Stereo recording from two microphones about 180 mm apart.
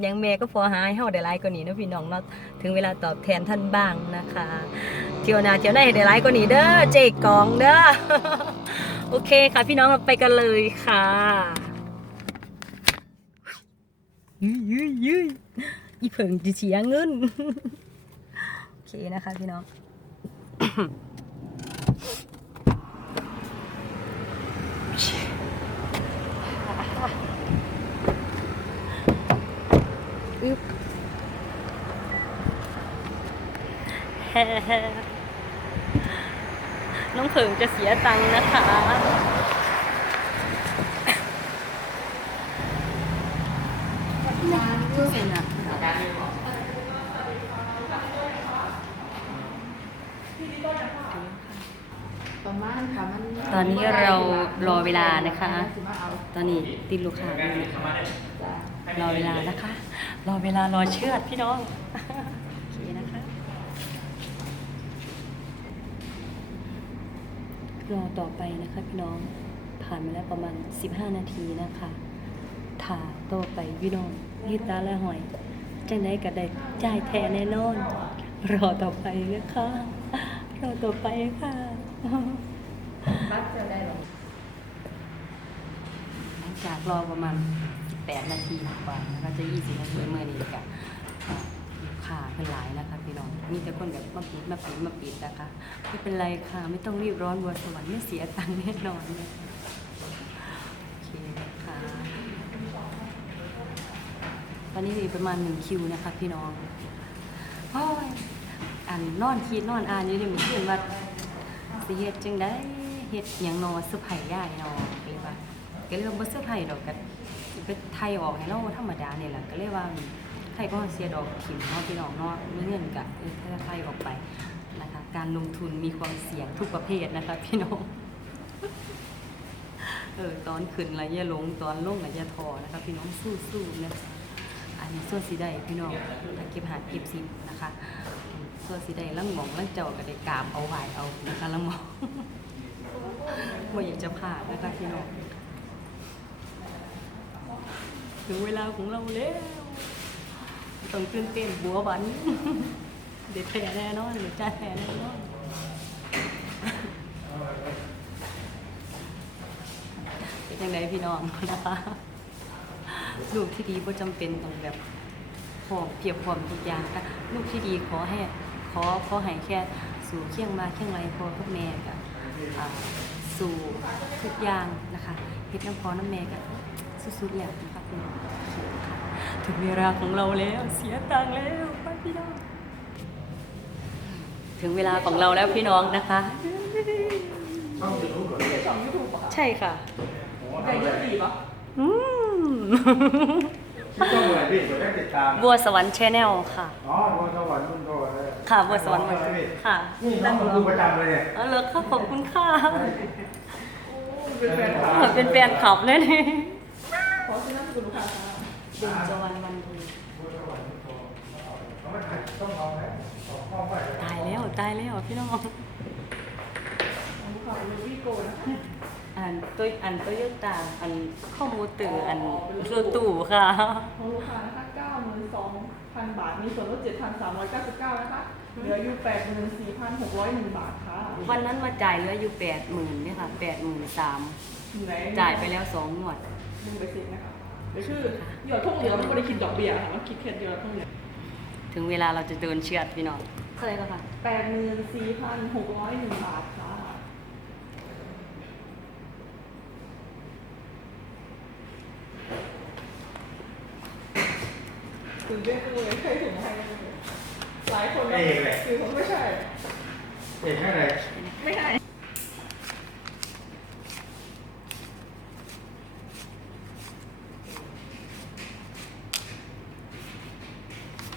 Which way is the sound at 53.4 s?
10° right (ahead or behind).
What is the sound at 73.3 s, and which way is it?
A woman's voice, 10° right (ahead or behind).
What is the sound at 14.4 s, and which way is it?
Speech, 20° right (ahead or behind).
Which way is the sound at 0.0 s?
Centre (ahead or behind).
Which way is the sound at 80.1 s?
5° right (ahead or behind).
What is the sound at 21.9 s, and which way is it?
Vehicle, 10° left (ahead or behind).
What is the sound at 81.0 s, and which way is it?
A woman's voice, 5° right (ahead or behind).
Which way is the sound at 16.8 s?
25° right (ahead or behind).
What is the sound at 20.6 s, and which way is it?
Speech, 5° left (ahead or behind).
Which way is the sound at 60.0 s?
5° right (ahead or behind).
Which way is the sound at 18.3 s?
20° right (ahead or behind).